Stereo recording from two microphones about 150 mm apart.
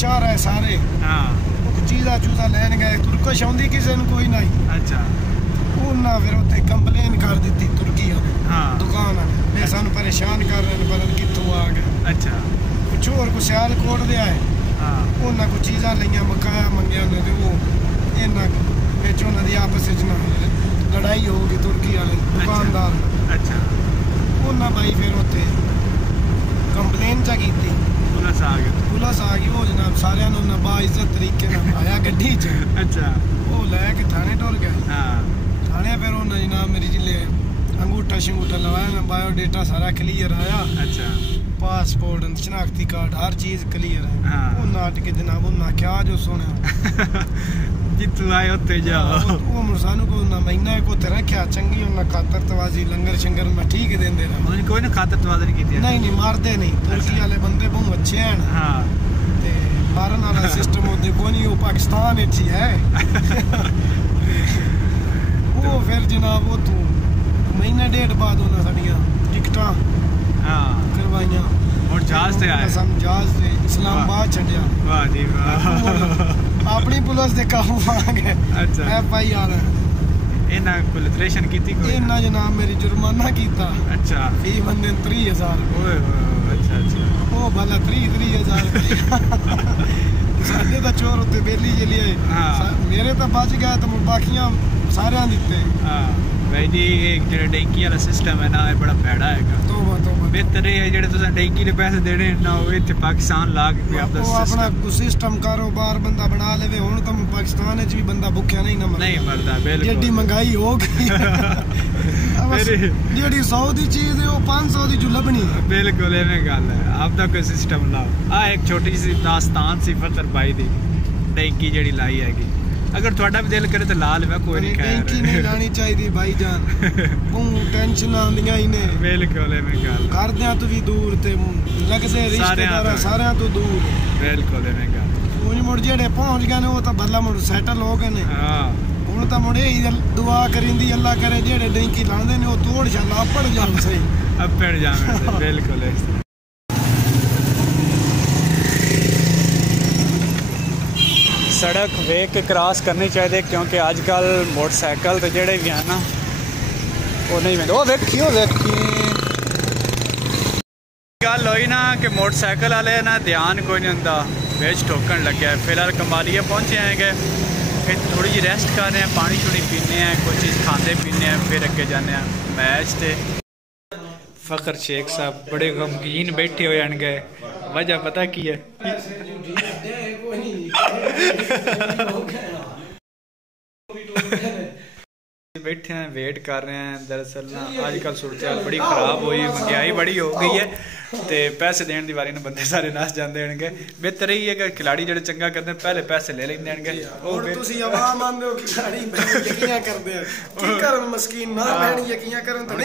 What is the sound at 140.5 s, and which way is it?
Speech, 30° left (ahead or behind).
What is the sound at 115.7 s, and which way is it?
Speech, 5° right (ahead or behind).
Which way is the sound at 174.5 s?
Centre (ahead or behind).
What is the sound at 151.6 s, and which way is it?
Speech, 15° left (ahead or behind).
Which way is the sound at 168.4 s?
Centre (ahead or behind).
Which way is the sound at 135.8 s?
25° left (ahead or behind).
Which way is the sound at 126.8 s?
10° right (ahead or behind).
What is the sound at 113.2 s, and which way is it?
Speech, 25° left (ahead or behind).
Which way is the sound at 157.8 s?
25° left (ahead or behind).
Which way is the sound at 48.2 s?
10° right (ahead or behind).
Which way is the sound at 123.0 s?
5° right (ahead or behind).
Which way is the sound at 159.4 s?
15° left (ahead or behind).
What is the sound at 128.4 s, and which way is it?
Speech, 30° left (ahead or behind).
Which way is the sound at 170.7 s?
5° left (ahead or behind).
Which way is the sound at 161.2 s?
5° left (ahead or behind).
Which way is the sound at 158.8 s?
Centre (ahead or behind).